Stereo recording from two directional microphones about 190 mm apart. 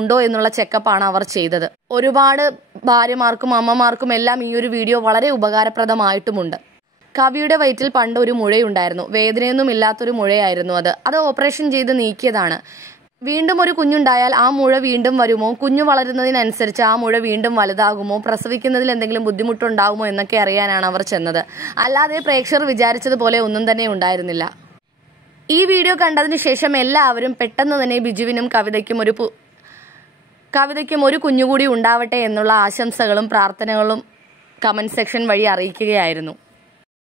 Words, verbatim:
ഉണ്ടോ എന്നുള്ള ചെക്കപ്പാണ് അവർ ചെയ്തത്. ഒരുപാട് ഭാര്യമാർക്കും അമ്മമാർക്കും എല്ലാം ഈ ഒരു വീഡിയോ വളരെ ഉപകാരപ്രദമായിട്ടുമുണ്ട്. കവിയുടെ വയറ്റിൽ പണ്ട് ഒരു മുഴയുണ്ടായിരുന്നു. വേദനയൊന്നും ഇല്ലാത്തൊരു മുഴയായിരുന്നു അത്. അത് ഓപ്പറേഷൻ ചെയ്ത് നീക്കിയതാണ്. വീണ്ടും ഒരു കുഞ്ഞുണ്ടായാൽ ആ മുഴ വീണ്ടും വരുമോ, കുഞ്ഞു വളരുന്നതിനനുസരിച്ച് ആ മുഴ വീണ്ടും വലുതാകുമോ, പ്രസവിക്കുന്നതിൽ എന്തെങ്കിലും ബുദ്ധിമുട്ടുണ്ടാകുമോ എന്നൊക്കെ അറിയാനാണ് അവർ ചെന്നത്. അല്ലാതെ പ്രേക്ഷകർ വിചാരിച്ചതുപോലെ ഒന്നും തന്നെ ഉണ്ടായിരുന്നില്ല. ഈ വീഡിയോ കണ്ടതിന് ശേഷം എല്ലാവരും പെട്ടെന്ന് തന്നെ ബിജുവിനും കവിതയ്ക്കും ഒരു കവിതയ്ക്കും ഒരു കുഞ്ഞുകൂടി ഉണ്ടാവട്ടെ എന്നുള്ള ആശംസകളും പ്രാർത്ഥനകളും കമന്റ് സെക്ഷൻ വഴി അറിയിക്കുകയായിരുന്നു.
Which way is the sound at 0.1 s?
15° right (ahead or behind).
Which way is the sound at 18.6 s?
15° right (ahead or behind).